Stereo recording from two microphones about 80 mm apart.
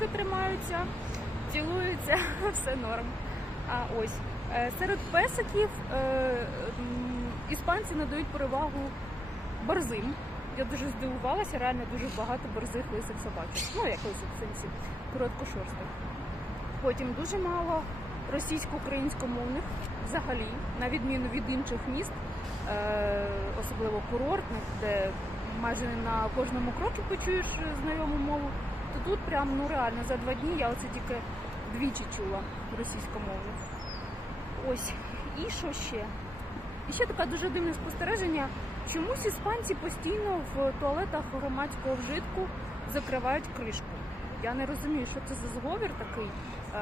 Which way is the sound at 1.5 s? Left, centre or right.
Right.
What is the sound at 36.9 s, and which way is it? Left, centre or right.
Speech, right.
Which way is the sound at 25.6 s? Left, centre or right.
Right.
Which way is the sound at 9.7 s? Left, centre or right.
Right.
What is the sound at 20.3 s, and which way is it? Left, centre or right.
Speech, right.